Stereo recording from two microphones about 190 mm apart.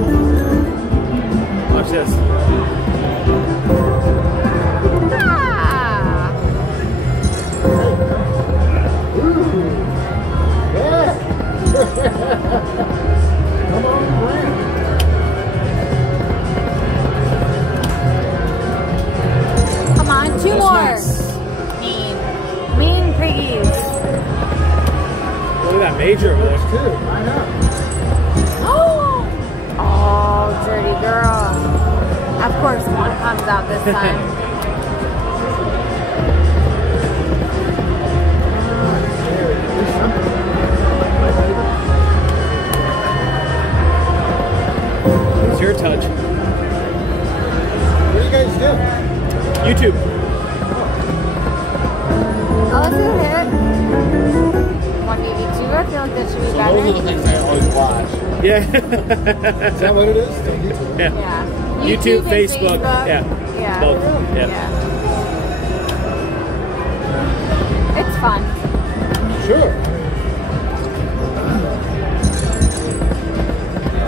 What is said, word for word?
Watch this. Ah. Come on, Brent. Come on, two That's more. Nice. Mean. Mean piggies. Look at that major over there, too. I know. Oh! Oh, dirty girl. Of course, one comes out this time. It's your touch. What do you guys do? YouTube. Oh, this is a hit. one eighty-two. I feel like that should be so better. Those are the things I always watch. Yeah. Is that what it is? YouTube. Yeah. yeah. YouTube, YouTube Facebook. Facebook. Yeah. Yeah. Both. Yeah. yeah. It's fun. Sure.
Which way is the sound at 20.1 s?
20° left (ahead or behind).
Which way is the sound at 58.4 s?
50° right (ahead or behind).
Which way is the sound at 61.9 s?
50° right (ahead or behind).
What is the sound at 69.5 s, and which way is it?
Speech, 55° left (ahead or behind).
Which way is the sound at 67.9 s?
15° left (ahead or behind).